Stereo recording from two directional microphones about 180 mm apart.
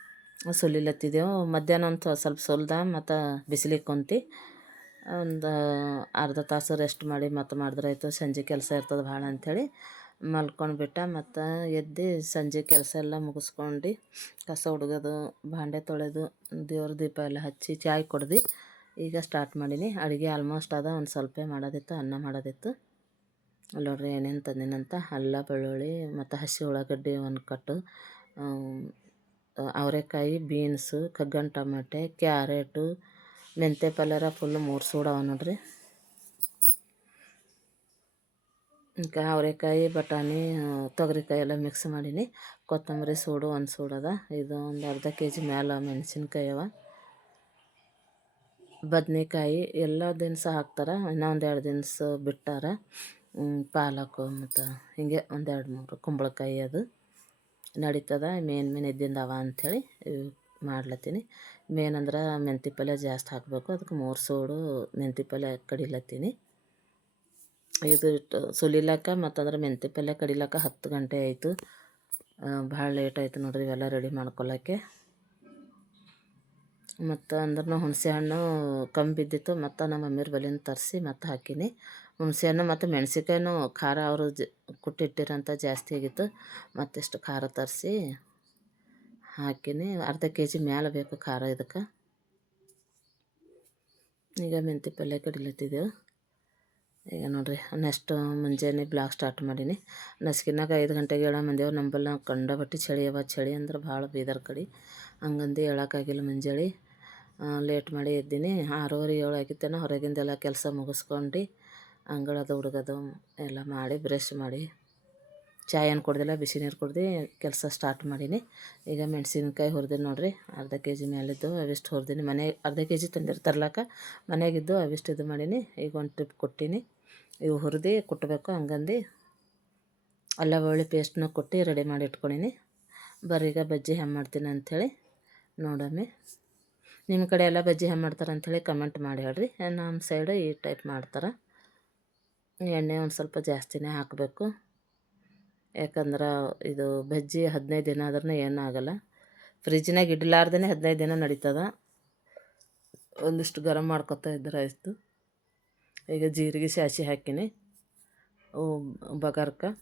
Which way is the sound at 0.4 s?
15° right (ahead or behind).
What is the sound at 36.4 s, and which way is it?
Tambourine, 70° right (ahead or behind).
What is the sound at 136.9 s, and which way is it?
Wheeze, 15° right (ahead or behind).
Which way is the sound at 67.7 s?
20° right (ahead or behind).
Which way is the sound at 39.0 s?
15° right (ahead or behind).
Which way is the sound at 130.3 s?
20° right (ahead or behind).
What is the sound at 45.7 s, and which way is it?
A woman's voice, 15° right (ahead or behind).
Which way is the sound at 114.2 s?
15° right (ahead or behind).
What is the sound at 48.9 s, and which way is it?
A woman's voice, 15° right (ahead or behind).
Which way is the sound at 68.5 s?
20° right (ahead or behind).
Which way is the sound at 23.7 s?
15° right (ahead or behind).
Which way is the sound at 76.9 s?
15° right (ahead or behind).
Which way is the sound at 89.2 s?
20° right (ahead or behind).